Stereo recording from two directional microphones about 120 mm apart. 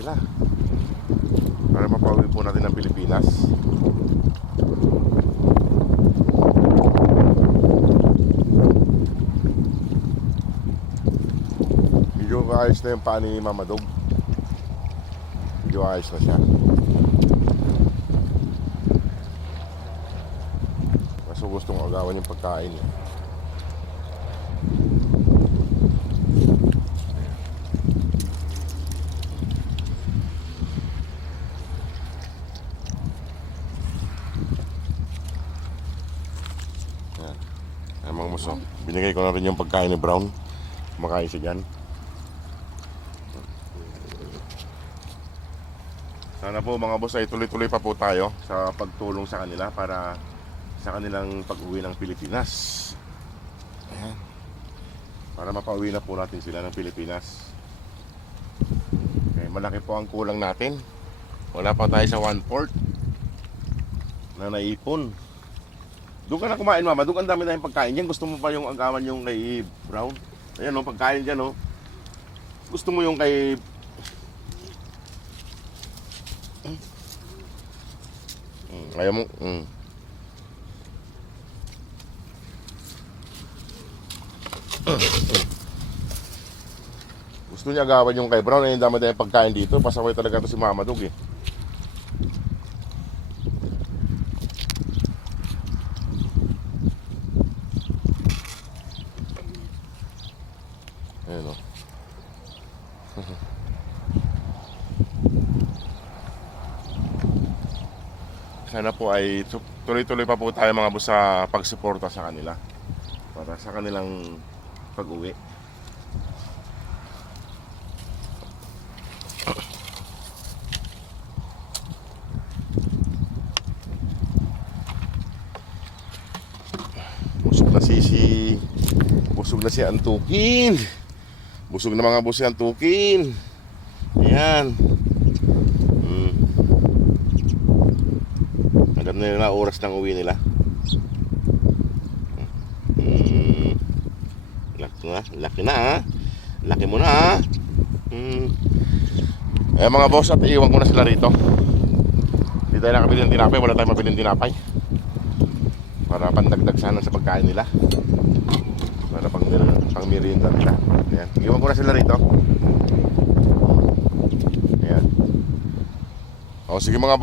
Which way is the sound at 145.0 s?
15° left (ahead or behind).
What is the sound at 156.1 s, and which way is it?
Speech, 15° left (ahead or behind).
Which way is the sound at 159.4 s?
20° left (ahead or behind).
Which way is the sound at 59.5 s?
25° left (ahead or behind).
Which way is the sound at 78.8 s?
25° left (ahead or behind).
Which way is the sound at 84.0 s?
45° right (ahead or behind).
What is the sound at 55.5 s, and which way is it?
Speech, 25° left (ahead or behind).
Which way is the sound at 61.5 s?
15° left (ahead or behind).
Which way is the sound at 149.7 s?
35° left (ahead or behind).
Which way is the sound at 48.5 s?
Centre (ahead or behind).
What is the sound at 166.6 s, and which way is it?
Speech, 35° left (ahead or behind).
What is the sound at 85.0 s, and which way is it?
Patter, 55° right (ahead or behind).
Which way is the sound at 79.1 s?
45° left (ahead or behind).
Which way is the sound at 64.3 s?
20° left (ahead or behind).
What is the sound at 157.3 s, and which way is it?
Speech, 10° right (ahead or behind).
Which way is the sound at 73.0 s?
10° left (ahead or behind).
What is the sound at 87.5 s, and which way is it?
Speech, 40° left (ahead or behind).